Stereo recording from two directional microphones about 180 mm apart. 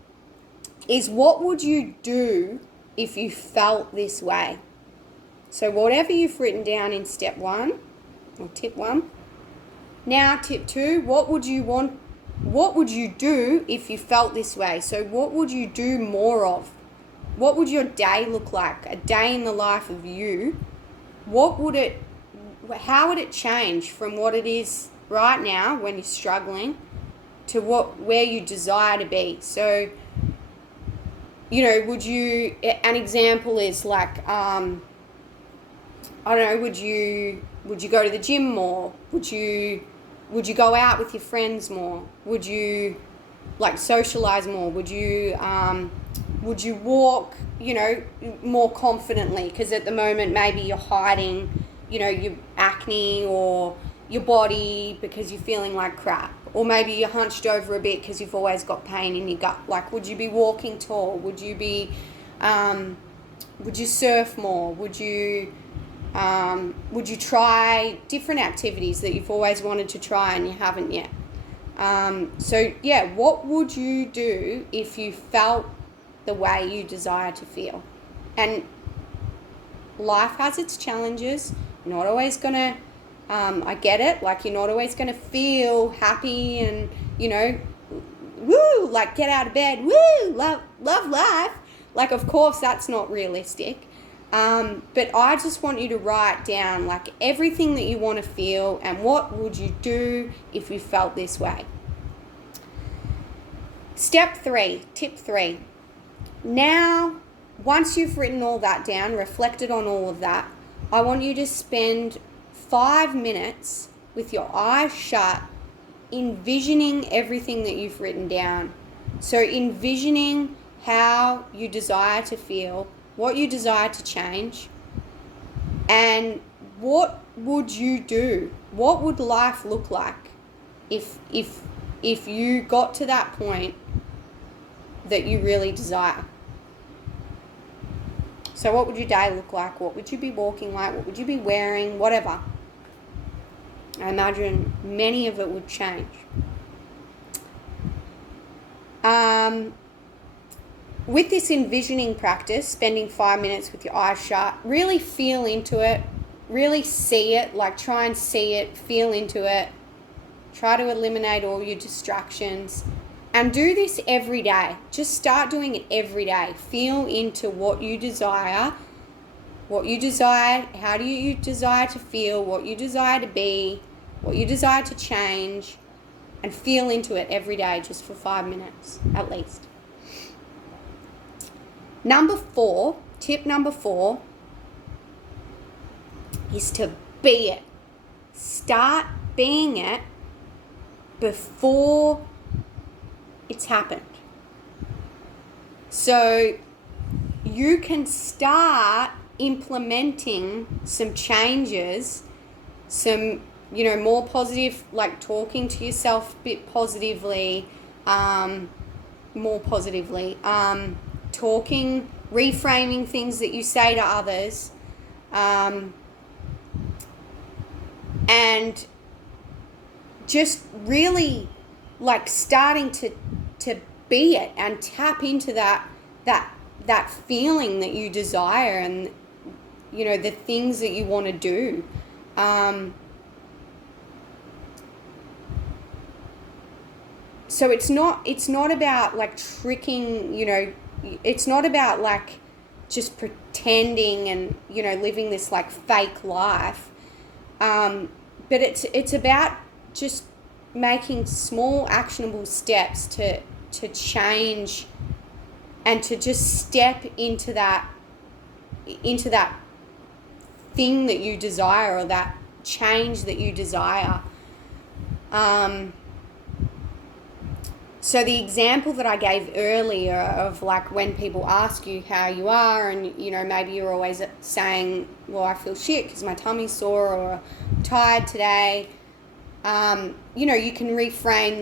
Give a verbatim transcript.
is what would you do if you felt this way? So whatever you've written down in step one, or tip one. Now tip two, what would you want, what would you do if you felt this way? So what would you do more of? What would your day look like? A day in the life of you. What would it, how would it change from what it is right now when you're struggling to what, where you desire to be? So, you know, would you, an example is like, um, I don't know, would you, would you go to the gym more? Would you, would you go out with your friends more? Would you like socialize more? Would you, um, would you walk, you know, more confidently? Because at the moment, maybe you're hiding, you know, your acne or your body because you're feeling like crap. Or maybe you're hunched over a bit because you've always got pain in your gut. Like, would you be walking tall? Would you be, um, would you surf more? Would you, um, would you try different activities that you've always wanted to try and you haven't yet? Um, so, yeah, what would you do if you felt the way you desire to feel? And life has its challenges. You're not always going to, um, I get it, like you're not always going to feel happy and, you know, woo, like get out of bed, woo, love, love life. Like, of course, that's not realistic. Um, but I just want you to write down like everything that you want to feel and what would you do if you felt this way. Step three, tip three. Now, once you've written all that down, reflected on all of that, I want you to spend five minutes with your eyes shut, envisioning everything that you've written down. So envisioning how you desire to feel, what you desire to change, and what would you do? What would life look like if if if you got to that point that you really desire? So what would your day look like? What would you be walking like? What would you be wearing? Whatever. I imagine many of it would change. Um, with this envisioning practice, spending five minutes with your eyes shut, really feel into it, really see it, like try and see it, feel into it, try to eliminate all your distractions, and do this every day. Just start doing it every day. Feel into what you desire, what you desire, how do you desire to feel, what you desire to be, what you desire to change, and feel into it every day just for five minutes at least. Number four, tip number four, is to be it. Start being it before it's happened. So you can start implementing some changes, some, you know, more positive, like talking to yourself a bit positively, um, more positively, um, talking, reframing things that you say to others, um, and just really like starting to to be it and tap into that that that feeling that you desire and, you know, the things that you want to do. Um, so it's not it's not about like tricking, you know, it's not about like just pretending and, you know, living this like fake life. Um, but it's it's about just making small actionable steps to to change and to just step into that into that thing that you desire or that change that you desire. Um, so the example that I gave earlier of like when people ask you how you are and, you know, maybe you're always saying, well, I feel shit because my tummy's sore or I'm tired today. Um, you know, you can reframe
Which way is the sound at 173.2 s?
15° left (ahead or behind).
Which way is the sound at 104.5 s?
10° left (ahead or behind).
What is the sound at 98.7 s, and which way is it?
Speech, 20° left (ahead or behind).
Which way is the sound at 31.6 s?
15° left (ahead or behind).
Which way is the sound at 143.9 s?
15° left (ahead or behind).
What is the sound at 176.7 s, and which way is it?
A woman's voice, 15° left (ahead or behind).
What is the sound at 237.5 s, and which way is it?
A woman's voice, 20° left (ahead or behind).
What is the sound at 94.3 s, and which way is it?
Speech, 20° left (ahead or behind).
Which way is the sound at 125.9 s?
20° left (ahead or behind).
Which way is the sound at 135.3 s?
20° left (ahead or behind).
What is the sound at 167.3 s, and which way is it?
A woman's voice, 20° left (ahead or behind).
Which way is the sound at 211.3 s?
15° left (ahead or behind).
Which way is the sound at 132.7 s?
20° left (ahead or behind).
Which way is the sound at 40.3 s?
20° left (ahead or behind).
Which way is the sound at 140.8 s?
15° left (ahead or behind).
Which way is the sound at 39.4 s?
35° right (ahead or behind).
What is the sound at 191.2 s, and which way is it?
A woman's voice, 15° left (ahead or behind).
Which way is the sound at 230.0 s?
15° left (ahead or behind).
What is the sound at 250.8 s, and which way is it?
A woman's voice, 15° left (ahead or behind).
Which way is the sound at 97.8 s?
20° left (ahead or behind).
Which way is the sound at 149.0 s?
15° left (ahead or behind).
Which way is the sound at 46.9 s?
15° left (ahead or behind).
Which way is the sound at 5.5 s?
15° left (ahead or behind).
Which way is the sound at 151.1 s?
15° left (ahead or behind).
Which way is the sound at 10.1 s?
15° left (ahead or behind).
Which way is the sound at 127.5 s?
20° left (ahead or behind).